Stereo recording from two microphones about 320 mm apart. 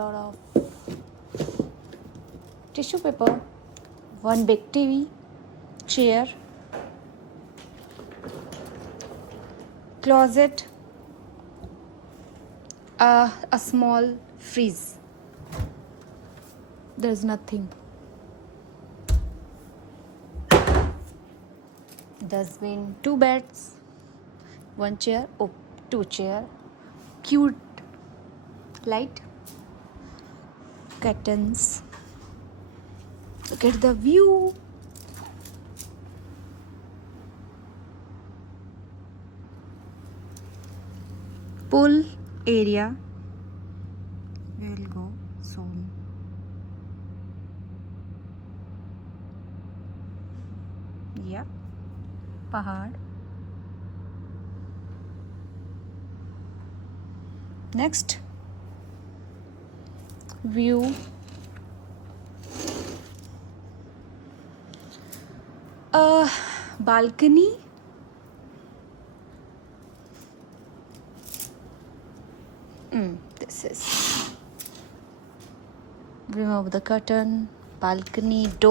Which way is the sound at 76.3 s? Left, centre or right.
Centre.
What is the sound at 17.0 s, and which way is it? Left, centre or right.
A woman's voice, centre.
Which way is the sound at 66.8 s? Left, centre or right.
Right.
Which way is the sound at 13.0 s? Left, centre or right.
Right.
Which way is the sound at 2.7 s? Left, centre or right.
Centre.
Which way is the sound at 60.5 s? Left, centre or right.
Centre.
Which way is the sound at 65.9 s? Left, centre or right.
Centre.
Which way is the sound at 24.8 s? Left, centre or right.
Centre.